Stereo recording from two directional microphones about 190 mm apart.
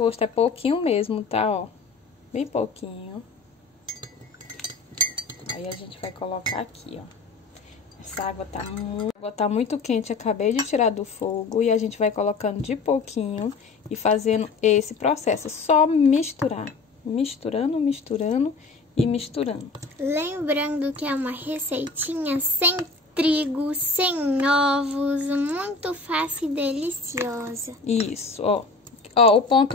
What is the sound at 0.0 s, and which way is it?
Speech, 30° left (ahead or behind).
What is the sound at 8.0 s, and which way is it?
Speech, 40° left (ahead or behind).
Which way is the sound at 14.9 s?
35° left (ahead or behind).